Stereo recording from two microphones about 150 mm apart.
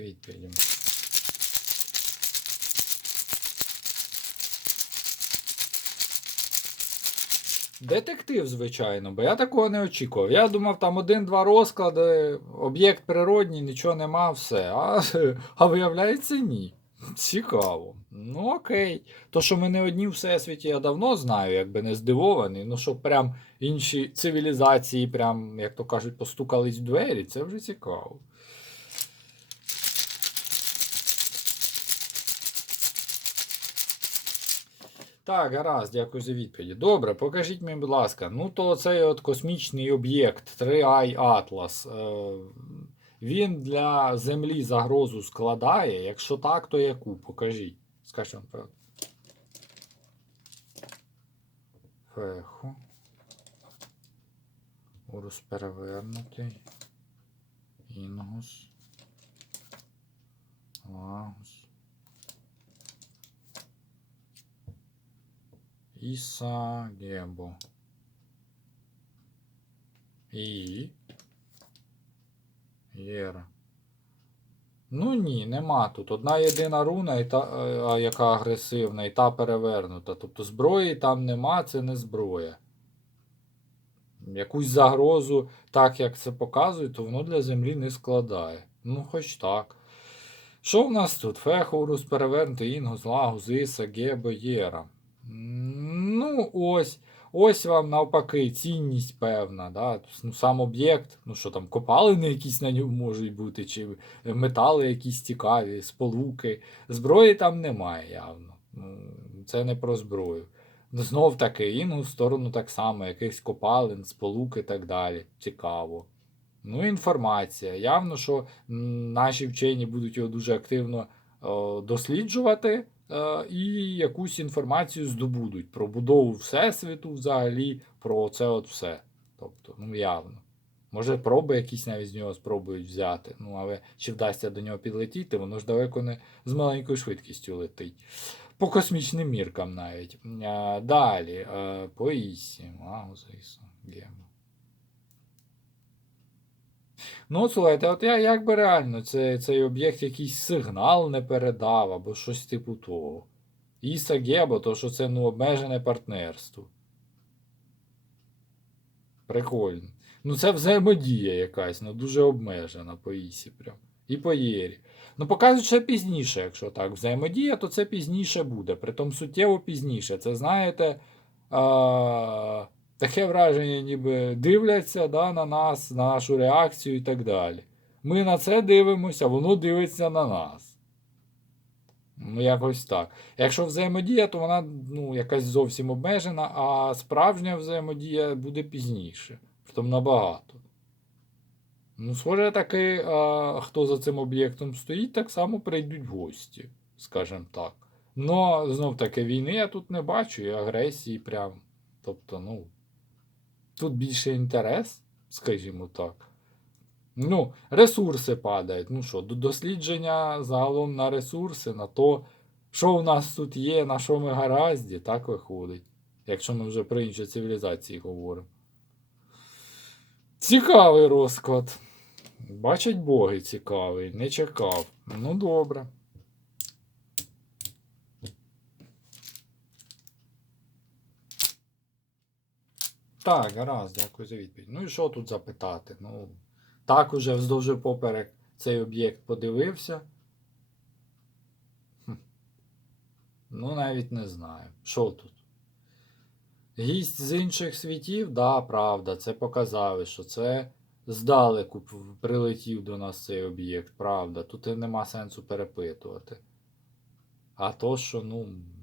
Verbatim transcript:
Büyütelim. Детектив, звичайно, бо я такого не очікував. Я думав, там один-два розклади, об'єкт природній, нічого нема, все. А, а виявляється, ні. Цікаво. Ну окей. То, що ми не одні в всесвіті, я давно знаю, якби не здивований. Ну, щоб прям інші цивілізації, прям, як то кажуть, постукались в двері, це вже цікаво. Так, гаразд, дякую за відповіді. Добре, покажіть мені, будь ласка, ну то цей от космічний об'єкт три ай Atlas, е, він для Землі загрозу складає? Якщо так, то яку? Покажіть. Скажіть вам правду. Феху. Урус перевернутий. Інгус. Лагус. Ісагебо. І. Єра. Ну ні, нема тут. Одна єдина руна, і та, яка агресивна, і та перевернута. Тобто зброї там нема, це не зброя. Якусь загрозу, так як це показує, то воно для Землі не складає. Ну, хоч так. Що в нас тут? Фехурус, перевернутий, Інгус, Лагус, Іса, Гебо, Єра. Ну, ось. Ось вам навпаки цінність певна. Да? Ну, сам об'єкт, ну що там, копалини якісь на ньому можуть бути, чи метали якісь цікаві, сполуки. Зброї там немає явно. Це не про зброю. Знов таки, Інгус в сторону так само, якихось копалин, сполуки і так далі. Цікаво. Ну, інформація. Явно, що наші вчені будуть його дуже активно о, досліджувати. І якусь інформацію здобудуть про будову Всесвіту взагалі, про це от все. Тобто, ну явно. Може проби якісь навіть з нього спробують взяти. Ну, але чи вдасться до нього підлетіти, воно ж далеко не з маленькою швидкістю летить. По космічним міркам навіть. А, далі. А, по Ісі. Лагус, Іса, Гебо. Ну, слухайте, от я якби реально це, цей об'єкт якийсь сигнал не передав, або щось типу того. Іса Гебо, то що це ну, обмежене партнерство. Прикольно. Ну це взаємодія якась, ну дуже обмежена по Ісі прям. І по Єрі. Ну показують ще пізніше, якщо так. Взаємодія, то це пізніше буде. Притом суттєво пізніше. Це, знаєте... А... Таке враження, ніби дивляться да, на нас, на нашу реакцію і так далі. Ми на це дивимося, воно дивиться на нас. Ну, якось так. Якщо взаємодія, то вона ну, якась зовсім обмежена, а справжня взаємодія буде пізніше. Притом набагато. Ну, схоже, таки, а, хто за цим об'єктом стоїть, так само прийдуть гості, скажімо так. Но, знов-таки, війни я тут не бачу, і агресії прям. Тобто, ну... Тут більше інтерес, скажімо так. Ну, ресурси падають. Ну що, дослідження загалом на ресурси, на то, що в нас тут є, на що ми гаразді, так виходить. Якщо ми вже про інші цивілізації говоримо. Цікавий розклад. Бачать боги цікавий, не чекав. Ну, добре. Так, гаразд, дякую за відповідь. Ну і що тут запитати? Ну, так уже вздовж поперек цей об'єкт подивився. Хм. Ну, навіть не знаю. Що тут? Гість з інших світів? Да, правда, це показали, що це здалеку прилетів до нас цей об'єкт, правда. Тут і нема сенсу перепитувати. А то, що, ну...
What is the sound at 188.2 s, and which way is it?
Speech, 40° left (ahead or behind).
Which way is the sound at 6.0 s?
90° left.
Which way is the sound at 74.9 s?
35° left (ahead or behind).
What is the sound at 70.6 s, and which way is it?
Tick-tock, 30° left (ahead or behind).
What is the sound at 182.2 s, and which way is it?
Speech, 40° left (ahead or behind).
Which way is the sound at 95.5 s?
40° left (ahead or behind).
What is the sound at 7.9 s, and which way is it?
Speech, 35° left (ahead or behind).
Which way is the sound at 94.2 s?
40° left (ahead or behind).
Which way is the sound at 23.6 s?
40° left (ahead or behind).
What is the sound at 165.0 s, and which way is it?
Speech, 40° left (ahead or behind).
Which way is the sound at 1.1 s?
90° left.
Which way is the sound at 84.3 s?
30° left (ahead or behind).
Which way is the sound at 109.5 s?
35° left (ahead or behind).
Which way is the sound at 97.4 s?
35° left (ahead or behind).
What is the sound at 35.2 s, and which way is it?
Speech, 45° left (ahead or behind).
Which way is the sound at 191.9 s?
40° left (ahead or behind).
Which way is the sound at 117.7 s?
35° left (ahead or behind).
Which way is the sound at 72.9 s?
25° left (ahead or behind).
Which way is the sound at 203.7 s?
35° left (ahead or behind).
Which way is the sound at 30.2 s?
90° left.